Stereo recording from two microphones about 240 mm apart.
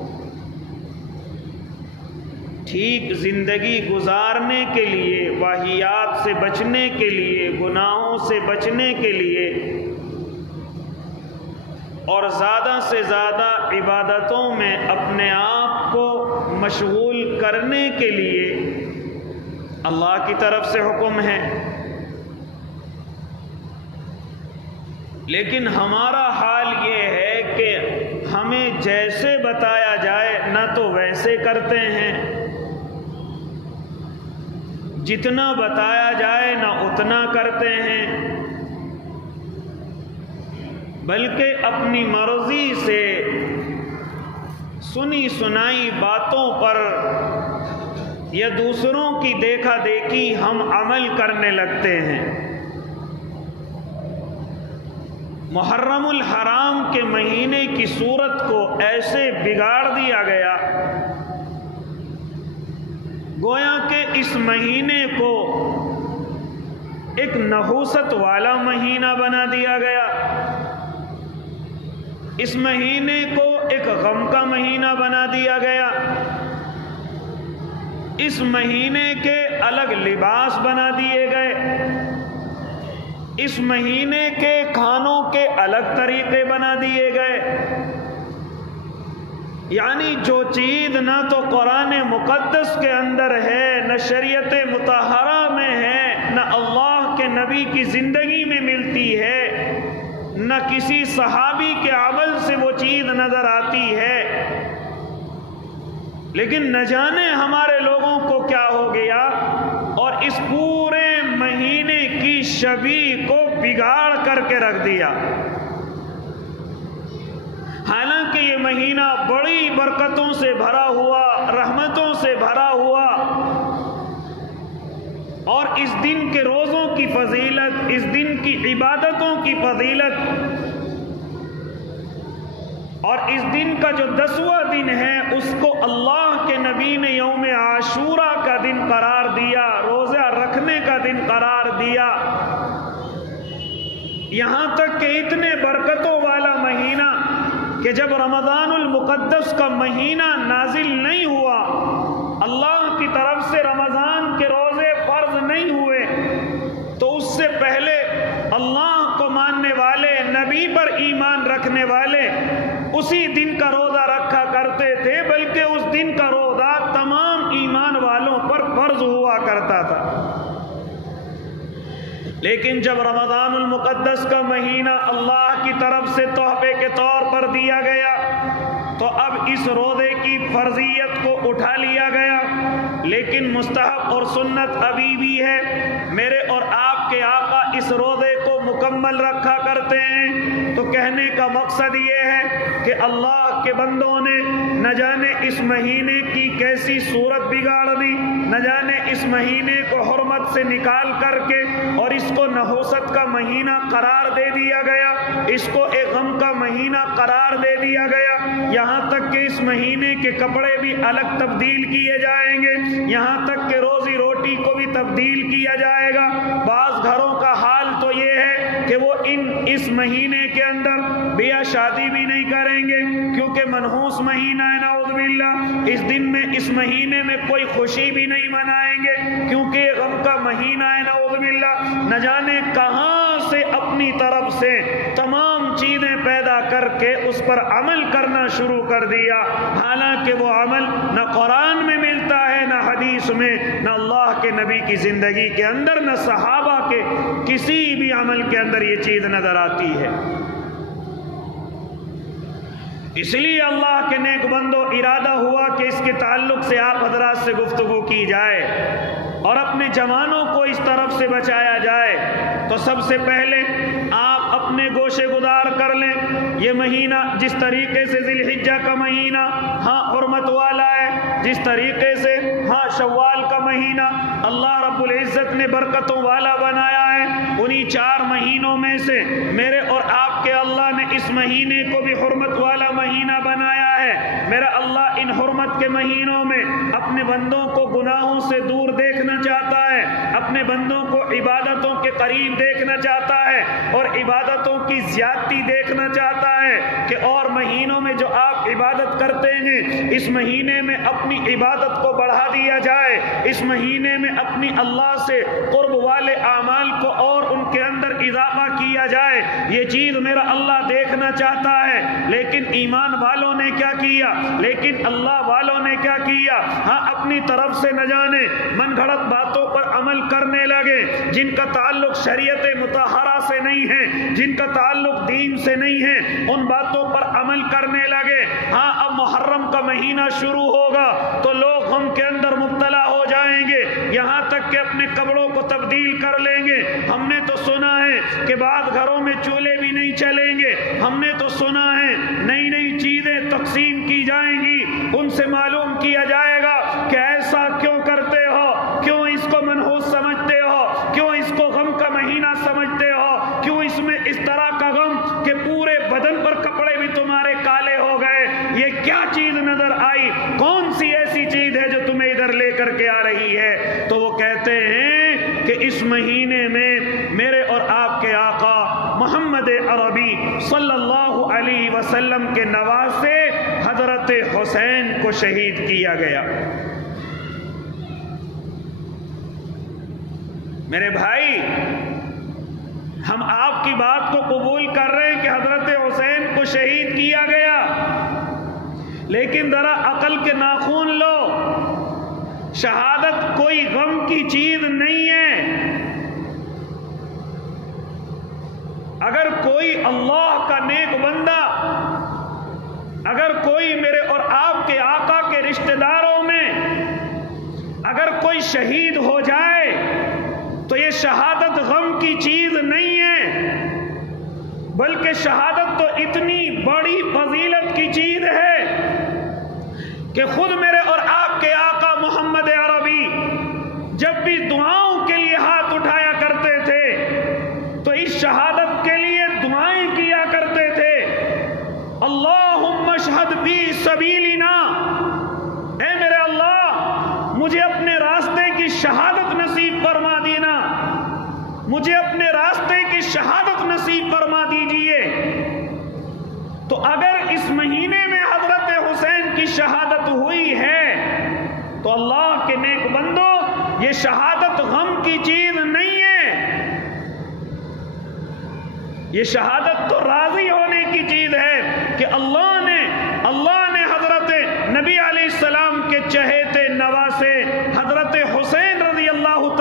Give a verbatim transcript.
ठीक ज़िंदगी गुजारने के लिए, वाहियात से बचने के लिए, गुनाहों से बचने के लिए और ज़्यादा से ज़्यादा इबादतों में अपने आप को मशगूल करने के लिए अल्लाह की तरफ से हुक्म है। लेकिन हमारा हाल ये है कि हमें जैसे बताया जाए ना तो वैसे करते हैं, जितना बताया जाए ना उतना करते हैं, बल्कि अपनी मर्जी से सुनी सुनाई बातों पर या दूसरों की देखा देखी हम अमल करने लगते हैं। मुहर्रमुल हराम के महीने की सूरत को ऐसे बिगाड़ दिया गया, गोया कि इस महीने को एक नहूसत वाला महीना बना दिया गया, इस महीने को एक गम का महीना बना दिया गया, इस महीने के अलग लिबास बना दिए गए, इस महीने के खानों के अलग तरीके बना दिए गए। यानी जो चीज़ ना तो कुरान मुक़द्दस के अंदर है, न शरीयत मुतहरा में है, न अल्लाह के नबी की ज़िंदगी में मिलती है, न किसी सहाबी के अमल से वो चीज़ नज़र आती है, लेकिन न जाने हमारे लोगों को क्या हो गया और इस पूरे महीने की शबी को बिगाड़ करके रख दिया। हालांकि ये महीना बड़ी बरकतों से भरा हुआ, रहमतों से भरा हुआ, और इस दिन के रोज़ों की फजीलत, इस दिन की इबादतों की फजीलत और इस दिन का जो दसवां दिन है उसको अल्लाह के नबी ने यौम आशूरा का दिन करार दिया, रोज़ा रखने का दिन करार दिया। यहाँ तक कि इतने बरकतों वाला महीना कि जब रमज़ानुल मुक़द्दस का महीना नाजिल नहीं हुआ, अल्लाह की तरफ से रमज़ान के रोज़े फ़र्ज नहीं हुए, तो उससे पहले अल्लाह को मानने वाले, नबी पर ईमान रखने वाले उसी दिन का रोज़ा रखा करते थे, बल्कि उस दिन का रोज़ा तमाम ईमान वालों पर फ़र्ज हुआ करता था। लेकिन जब रमज़ानुल मुक़द्दस का महीना अल्लाह की तरफ से तोहफे के तौर पर दिया गया, तो अब इस रोज़े की फर्जियत को उठा लिया गया, लेकिन मुस्तहब और सुन्नत अभी भी है। मेरे और आपके आका इस रोज़े को मुकम्मल रखा करते हैं। तो कहने का मकसद ये है कि अल्लाह के बंदों ने न जाने इस महीने की कैसी सूरत बिगाड़ दी, न जाने इस महीने को हुर्मत से निकाल करके और इसको नहूसत का महीना करार दे दिया गया, इसको एक गम का महीना करार दे दिया गया। यहाँ तक कि इस महीने के कपड़े भी अलग तब्दील किए जाएंगे, यहाँ तक कि रोजी रोटी को भी तब्दील किया जाएगा। बाज़ घरों का हाल तो ये है कि वो इन इस महीने के अंदर ब्याह शादी भी नहीं करेंगे, क्योंकि मनहूस महीना है, नाउज़ुबिल्लाह। इस दिन में, इस महीने में कोई खुशी भी नहीं मनाएंगे, क्योंकि गम का महीना है, नाउज़ुबिल्लाह। न जाने कहाँ से अपनी तरफ से तमाम चीज़ें पैदा करके उस पर अमल करना शुरू कर दिया, हालांकि वो अमल न कुरान में मिलता है, न हदीस में, न अल्लाह के नबी की ज़िंदगी के अंदर, न सहाबा के किसी भी अमल के अंदर ये चीज़ नज़र आती है। इसलिए अल्लाह के नेक बंदो इरादा हुआ कि इसके ताल्लुक से आप हजरात से गुफ्तगू की जाए और अपने जवानों को इस तरफ से बचाया जाए। तो सबसे पहले आप अपने गोशे गुदार कर लें। ये महीना जिस तरीके से ज़िलहिज्जा का महीना हाँ हुर्मत वाला है, जिस तरीके से हाँ शव्वाल का महीना अल्लाह रब्बुल इज़्ज़त ने बरकतों वाला बनाया है, उन्हीं चार महीनों में से मेरे और आपके अल्लाह ने इस महीने को भी हुर्मत वाला महीना बनाया है। मेरा अल्लाह इन हुर्मत के महीनों में अपने बंदों को गुनाहों से दूर देखना चाहता है, अपने बंदों को इबादतों के करीब देखना चाहता है और इबादतों की ज़्यादती देखना चाहता है कि और महीनों में जो आप इबादत करते हैं इस महीने में अपनी इबादत को बढ़ा दिया जाए, इस महीने में अपनी अल्लाह से कुर्ब वाले आमाल को और उनके अंदर इजाफा किया जाए। ये चीज़ मेरा अल्लाह देखना चाहता है। लेकिन ईमान वालों ने क्या किया, लेकिन अल्लाह वालों ने क्या किया, हाँ अपनी तरफ से न जाने मन घड़त बातों पर अमल करने लगे जिनका ताल्लुक शरीयत मुतहरा से नहीं है, जिनका ताल्लुक दीन से नहीं है, उन बातों पर अमल करने लगे। हाँ अब मुहर्रम का महीना शुरू होगा तो लोग हम के अंदर मुब्तला हो जाएंगे, यहाँ तक कि अपने कपड़ों को तब्दील कर लेंगे। हमने तो सुना है कि बाद घरों में चूल्हे भी नहीं चलेंगे, हमने तो सुना है नई नई चीजें तकसीम की जाएंगी। उनसे मालूम किया जाएगा कि ऐसा क्यों करते हो, क्यों इसको मनहूस समझते हो, क्यों इसको गम का महीना समझते हो, क्यों इसमें इस तरह का गम कि पूरे बदन पर कपड़े भी तुम्हारे काले हो गए। ये क्या चीज नजर आई, कौन सी ऐसी चीज है जो तुम्हें इधर लेकर के आ रही है। तो वो कहते हैं कि इस महीने में मेरे और आपके आका मोहम्मद अरबी सल्लल्लाहु अलैहि वसल्लम के नवासे हजरत हुसैन को शहीद किया गया। मेरे भाई, हम आपकी बात को कबूल कर रहे हैं कि हजरत हुसैन को शहीद किया गया, लेकिन जरा अकल के नाखून लो। शहादत कोई गम की चीज नहीं है। अगर कोई अल्लाह का नेक बंदा, अगर कोई मेरे और आपके आका के रिश्तेदारों में अगर कोई शहीद हो जाए तो ये शहादत गम की चीज नहीं है, बल्कि शहादत तो इतनी बड़ी फजीलत की चीज है कि खुद मेरे और आपके आका मोहम्मद अरबी जब भी दुआओं के लिए हाथ उठाया करते थे तो इस शहादत के लिए दुआएं किया करते थे। अल्लाहुम्मा शहद फी सबीलिना, ऐ मेरे अल्लाह मुझे अपने रास्ते की शहादत नसीब फरमा देना, मुझे अपने रास्ते की शहादत नसीब फरमा दीजिए। तो अगर इस महीने में हजरत हुसैन की शहादत हुई है तो अल्लाह के नेक बंदो, ये शहादत गम की चीज नहीं है, ये शहादत तो राजी होने की चीज है कि अल्लाह ने अल्लाह ने हजरत नबी अलैहिस्सलाम के चहेते नवासे हजरत हुसैन रज़ी अल्लाह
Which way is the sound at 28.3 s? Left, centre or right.
Left.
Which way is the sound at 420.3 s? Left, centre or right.
Left.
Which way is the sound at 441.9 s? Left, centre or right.
Left.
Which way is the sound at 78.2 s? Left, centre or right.
Left.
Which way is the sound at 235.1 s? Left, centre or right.
Left.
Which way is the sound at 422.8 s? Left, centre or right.
Left.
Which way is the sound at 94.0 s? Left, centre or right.
Left.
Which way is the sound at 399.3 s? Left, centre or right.
Left.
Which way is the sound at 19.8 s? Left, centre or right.
Left.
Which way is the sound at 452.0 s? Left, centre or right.
Left.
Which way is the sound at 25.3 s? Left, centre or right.
Left.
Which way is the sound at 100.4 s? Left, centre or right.
Left.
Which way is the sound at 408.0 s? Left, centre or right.
Left.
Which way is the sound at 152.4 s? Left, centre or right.
Left.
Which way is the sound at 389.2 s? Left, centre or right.
Left.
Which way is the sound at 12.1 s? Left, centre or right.
Left.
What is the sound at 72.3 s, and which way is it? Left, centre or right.
A man's voice, left.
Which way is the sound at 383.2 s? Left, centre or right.
Left.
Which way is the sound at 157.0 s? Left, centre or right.
Left.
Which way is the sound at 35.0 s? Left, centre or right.
Left.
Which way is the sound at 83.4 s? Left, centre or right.
Left.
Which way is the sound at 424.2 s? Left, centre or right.
Left.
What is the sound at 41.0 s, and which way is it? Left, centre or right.
Speech, left.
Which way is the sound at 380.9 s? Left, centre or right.
Left.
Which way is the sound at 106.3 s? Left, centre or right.
Left.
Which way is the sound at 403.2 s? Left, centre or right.
Left.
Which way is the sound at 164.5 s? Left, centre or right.
Left.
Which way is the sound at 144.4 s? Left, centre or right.
Left.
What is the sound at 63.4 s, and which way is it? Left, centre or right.
A man's voice, left.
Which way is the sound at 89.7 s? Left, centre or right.
Left.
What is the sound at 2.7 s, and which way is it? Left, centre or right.
Speech, left.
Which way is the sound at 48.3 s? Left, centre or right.
Left.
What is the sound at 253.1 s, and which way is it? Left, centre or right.
A man's voice, left.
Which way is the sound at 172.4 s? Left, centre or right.
Left.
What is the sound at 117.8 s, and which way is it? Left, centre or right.
A man's voice, left.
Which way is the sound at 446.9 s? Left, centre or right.
Left.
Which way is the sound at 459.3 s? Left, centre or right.
Left.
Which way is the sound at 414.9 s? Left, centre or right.
Left.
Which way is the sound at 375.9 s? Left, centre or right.
Left.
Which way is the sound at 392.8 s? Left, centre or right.
Left.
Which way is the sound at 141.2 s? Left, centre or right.
Left.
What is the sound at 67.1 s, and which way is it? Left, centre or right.
A man's voice, left.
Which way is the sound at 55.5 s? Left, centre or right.
Left.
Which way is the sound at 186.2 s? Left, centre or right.
Left.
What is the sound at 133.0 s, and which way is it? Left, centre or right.
A man's voice, left.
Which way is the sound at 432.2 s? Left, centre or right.
Left.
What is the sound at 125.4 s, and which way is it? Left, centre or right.
A man's voice, left.